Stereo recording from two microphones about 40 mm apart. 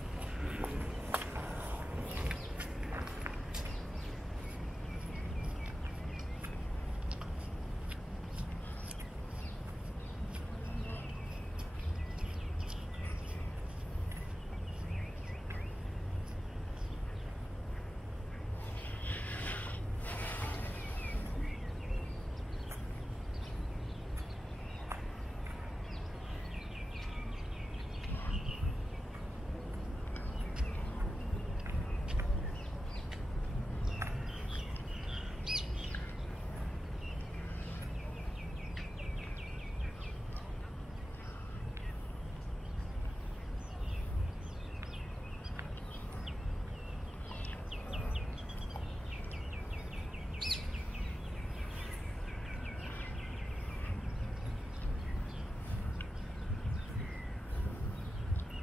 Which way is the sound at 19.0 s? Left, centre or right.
Left.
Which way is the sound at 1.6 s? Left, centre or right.
Right.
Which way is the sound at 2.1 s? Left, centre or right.
Right.